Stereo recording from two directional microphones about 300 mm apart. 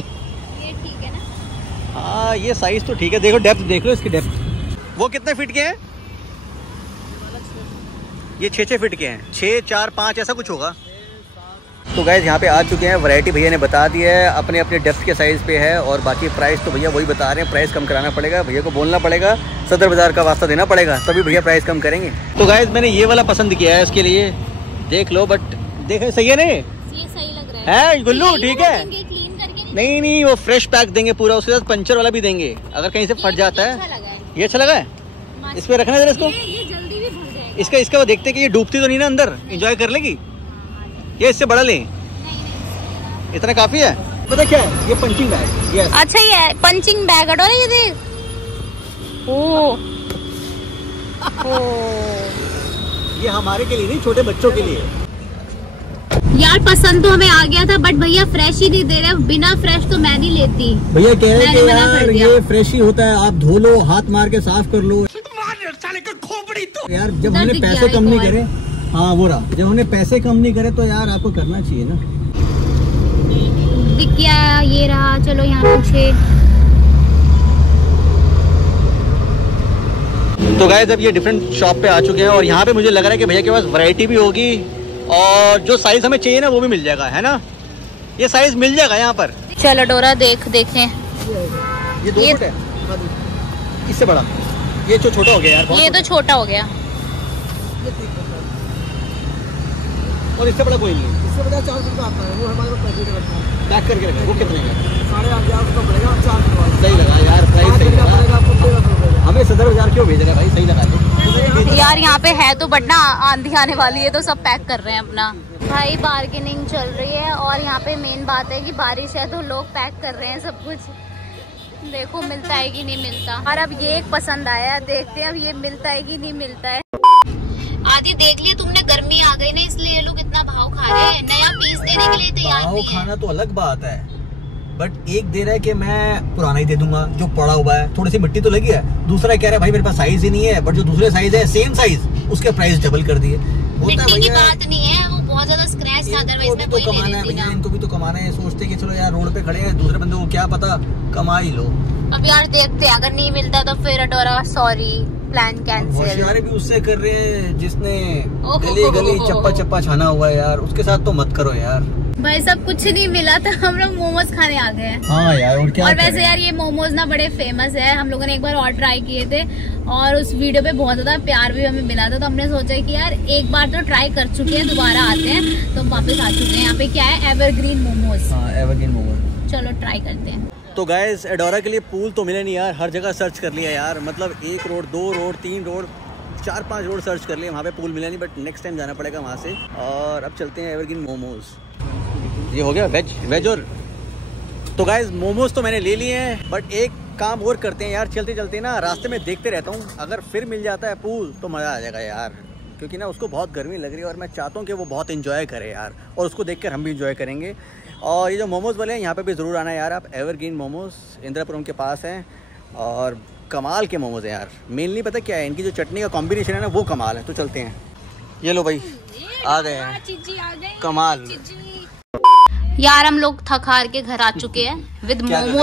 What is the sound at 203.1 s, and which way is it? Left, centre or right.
Speech, centre.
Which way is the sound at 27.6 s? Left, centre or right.
Centre.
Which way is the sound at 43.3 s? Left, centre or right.
Centre.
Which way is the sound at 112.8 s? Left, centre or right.
Centre.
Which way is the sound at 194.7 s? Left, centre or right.
Centre.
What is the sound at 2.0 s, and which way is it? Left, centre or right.
Speech, centre.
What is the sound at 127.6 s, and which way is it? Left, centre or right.
Speech, centre.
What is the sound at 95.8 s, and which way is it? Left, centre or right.
Speech, centre.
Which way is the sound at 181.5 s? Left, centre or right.
Centre.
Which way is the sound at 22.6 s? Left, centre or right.
Centre.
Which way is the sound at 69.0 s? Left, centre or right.
Centre.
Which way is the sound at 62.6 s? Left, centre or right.
Centre.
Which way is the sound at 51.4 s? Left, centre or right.
Centre.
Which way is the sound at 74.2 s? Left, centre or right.
Centre.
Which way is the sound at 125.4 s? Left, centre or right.
Centre.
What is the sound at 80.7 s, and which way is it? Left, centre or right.
Speech, centre.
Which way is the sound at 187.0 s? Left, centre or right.
Centre.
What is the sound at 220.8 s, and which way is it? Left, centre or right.
Speech, centre.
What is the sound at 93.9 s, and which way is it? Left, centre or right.
Speech, left.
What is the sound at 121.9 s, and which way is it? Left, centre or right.
A woman's voice, centre.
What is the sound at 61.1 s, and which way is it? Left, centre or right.
Speech, right.